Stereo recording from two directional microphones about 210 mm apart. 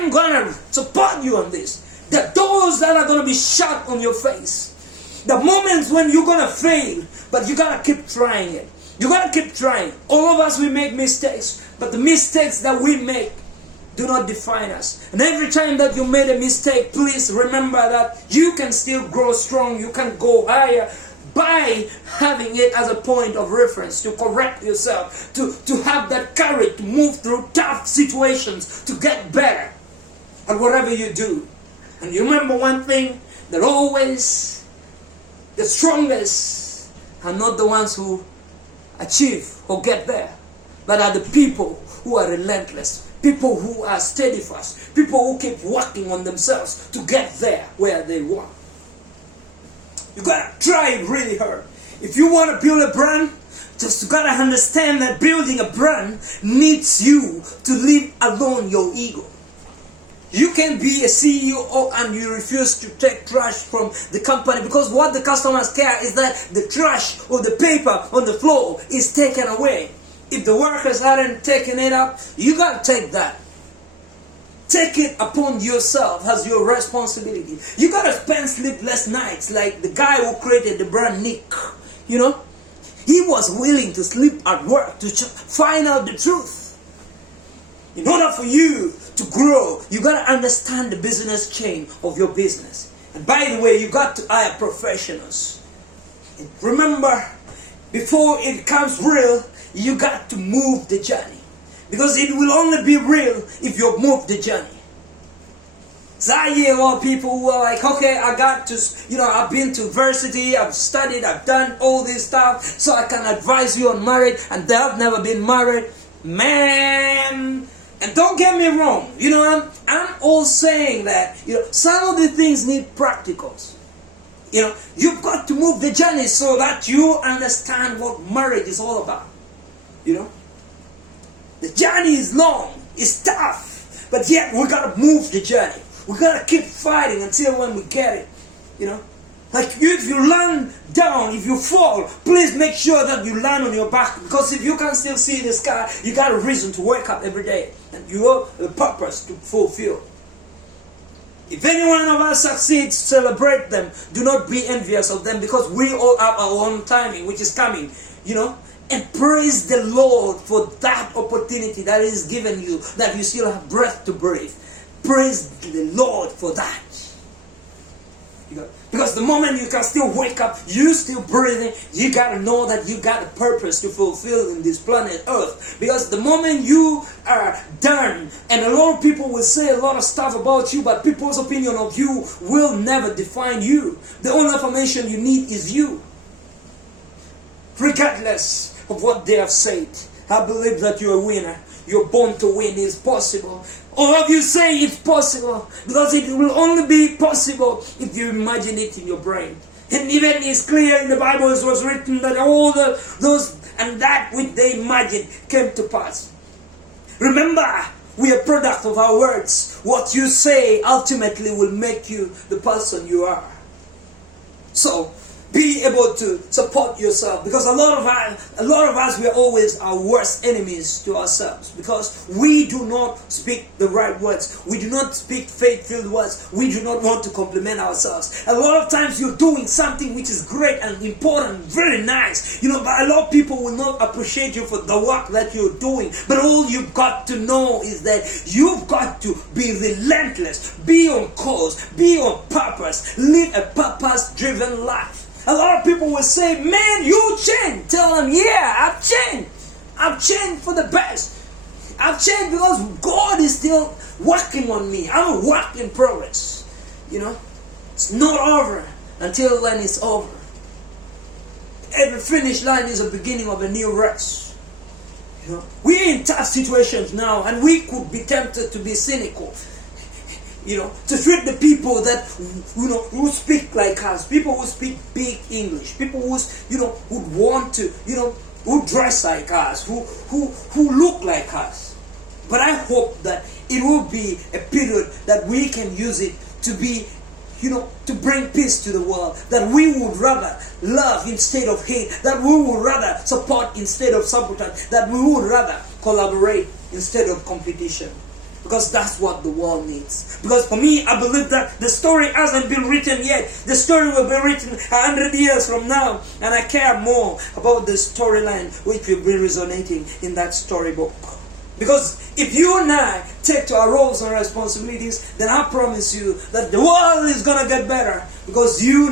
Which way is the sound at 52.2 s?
15° left (ahead or behind).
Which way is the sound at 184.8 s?
15° left (ahead or behind).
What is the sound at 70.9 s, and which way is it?
Speech, 15° left (ahead or behind).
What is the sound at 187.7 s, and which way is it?
A man's voice, 15° left (ahead or behind).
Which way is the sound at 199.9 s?
10° left (ahead or behind).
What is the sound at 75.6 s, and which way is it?
Speech, 20° left (ahead or behind).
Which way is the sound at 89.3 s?
15° left (ahead or behind).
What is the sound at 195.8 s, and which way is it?
A man's voice, 15° left (ahead or behind).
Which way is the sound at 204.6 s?
10° left (ahead or behind).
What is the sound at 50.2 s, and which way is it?
Speech, 15° left (ahead or behind).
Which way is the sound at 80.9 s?
20° left (ahead or behind).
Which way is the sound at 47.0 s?
15° left (ahead or behind).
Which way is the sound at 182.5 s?
15° left (ahead or behind).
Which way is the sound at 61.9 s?
20° left (ahead or behind).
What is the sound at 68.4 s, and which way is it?
Speech, 15° left (ahead or behind).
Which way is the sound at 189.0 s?
15° left (ahead or behind).